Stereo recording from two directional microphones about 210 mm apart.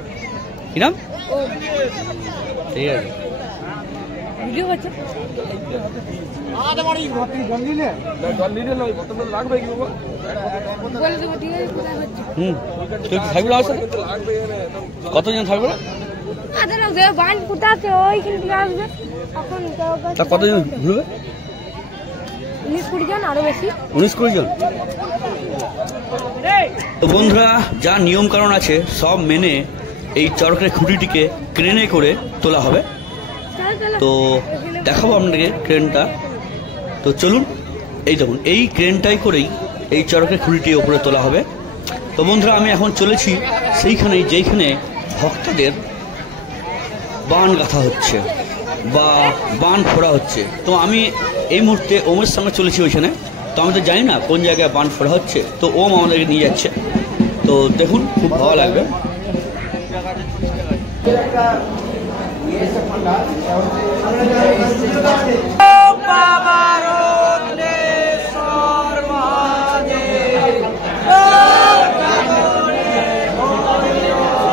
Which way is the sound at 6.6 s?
25° right (ahead or behind).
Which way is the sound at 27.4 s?
50° left (ahead or behind).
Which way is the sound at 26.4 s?
10° right (ahead or behind).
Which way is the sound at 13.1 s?
Centre (ahead or behind).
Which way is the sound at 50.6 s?
35° left (ahead or behind).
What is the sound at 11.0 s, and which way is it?
Speech, 40° left (ahead or behind).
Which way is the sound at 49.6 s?
45° left (ahead or behind).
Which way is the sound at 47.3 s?
40° left (ahead or behind).